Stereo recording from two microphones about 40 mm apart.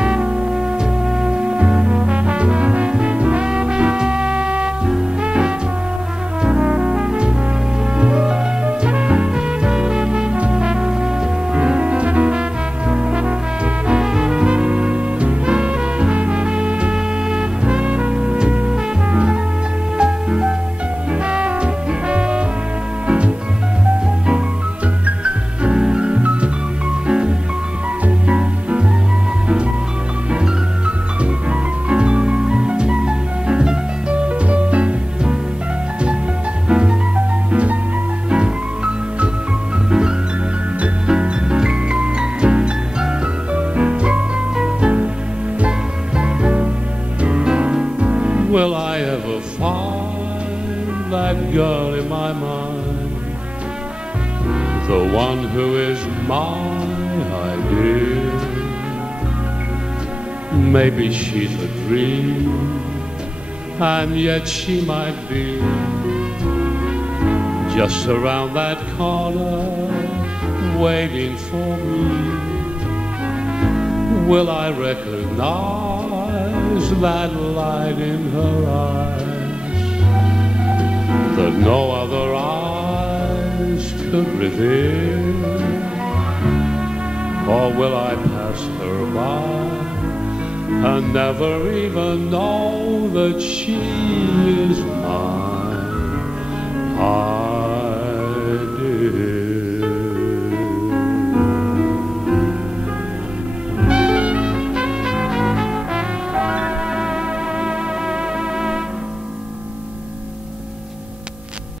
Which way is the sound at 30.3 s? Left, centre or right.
Right.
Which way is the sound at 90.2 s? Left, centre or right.
Right.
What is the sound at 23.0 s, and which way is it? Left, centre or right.
Music, right.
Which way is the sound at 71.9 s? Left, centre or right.
Right.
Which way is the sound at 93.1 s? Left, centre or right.
Right.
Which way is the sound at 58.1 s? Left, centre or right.
Centre.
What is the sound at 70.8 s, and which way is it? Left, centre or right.
Speech, centre.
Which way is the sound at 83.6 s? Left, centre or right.
Right.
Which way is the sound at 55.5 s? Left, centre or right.
Right.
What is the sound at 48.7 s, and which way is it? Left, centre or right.
Music, centre.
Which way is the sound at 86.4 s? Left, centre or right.
Centre.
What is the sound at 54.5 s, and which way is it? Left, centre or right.
Music, right.